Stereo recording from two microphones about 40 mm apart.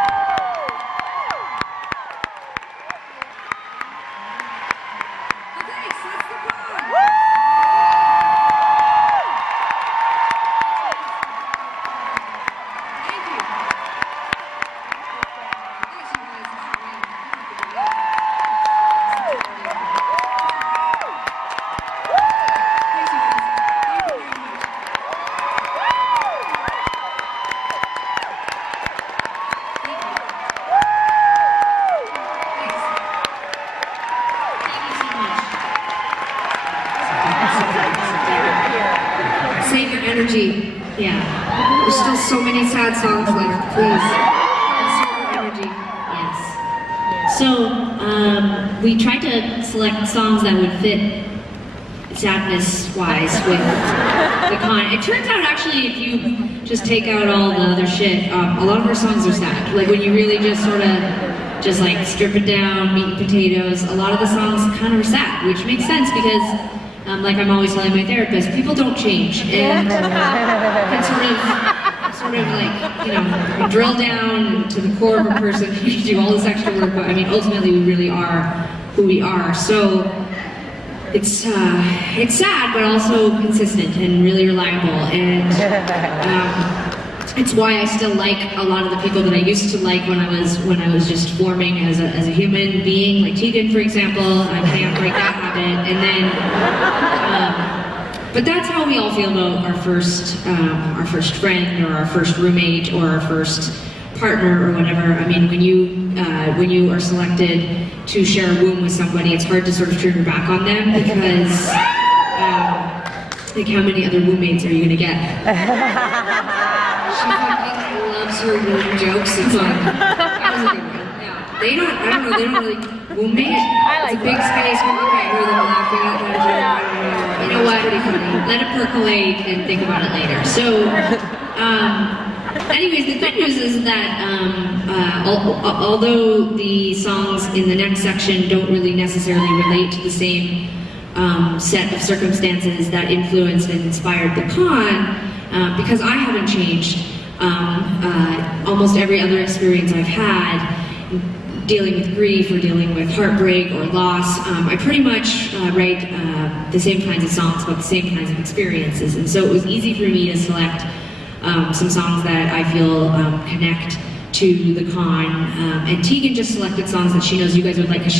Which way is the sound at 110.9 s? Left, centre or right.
Centre.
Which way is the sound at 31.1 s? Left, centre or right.
Right.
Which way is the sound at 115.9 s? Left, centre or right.
Centre.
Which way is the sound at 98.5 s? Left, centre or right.
Centre.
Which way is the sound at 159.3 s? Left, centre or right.
Centre.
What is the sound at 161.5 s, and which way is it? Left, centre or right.
A woman's voice, centre.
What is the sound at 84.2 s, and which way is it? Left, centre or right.
A man's voice, centre.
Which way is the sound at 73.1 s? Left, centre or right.
Centre.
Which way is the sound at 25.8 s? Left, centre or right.
Centre.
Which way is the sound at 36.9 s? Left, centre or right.
Centre.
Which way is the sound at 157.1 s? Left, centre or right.
Centre.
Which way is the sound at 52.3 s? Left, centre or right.
Centre.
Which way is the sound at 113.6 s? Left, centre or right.
Centre.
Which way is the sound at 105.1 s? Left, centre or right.
Centre.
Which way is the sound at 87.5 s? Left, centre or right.
Centre.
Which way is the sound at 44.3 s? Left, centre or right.
Centre.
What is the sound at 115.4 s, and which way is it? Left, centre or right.
Speech, centre.